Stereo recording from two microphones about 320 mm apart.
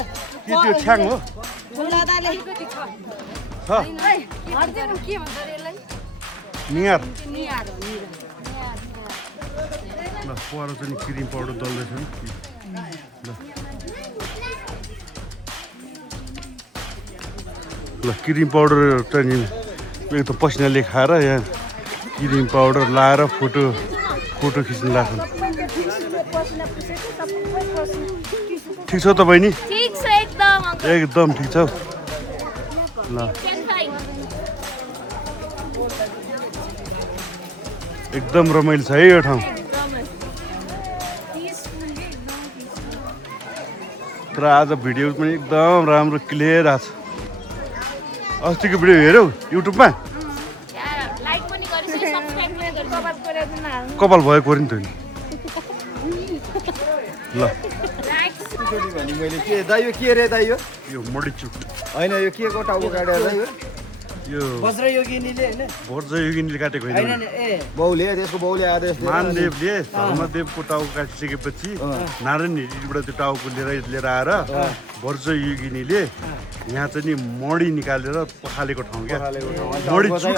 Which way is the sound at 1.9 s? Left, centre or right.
Centre.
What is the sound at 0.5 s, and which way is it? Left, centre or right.
Speech, left.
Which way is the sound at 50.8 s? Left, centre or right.
Centre.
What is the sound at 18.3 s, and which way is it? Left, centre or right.
Speech, centre.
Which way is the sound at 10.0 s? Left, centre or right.
Centre.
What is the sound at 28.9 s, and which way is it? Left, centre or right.
Speech, centre.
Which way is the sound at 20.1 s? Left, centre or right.
Centre.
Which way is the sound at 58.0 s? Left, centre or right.
Left.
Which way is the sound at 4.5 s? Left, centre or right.
Left.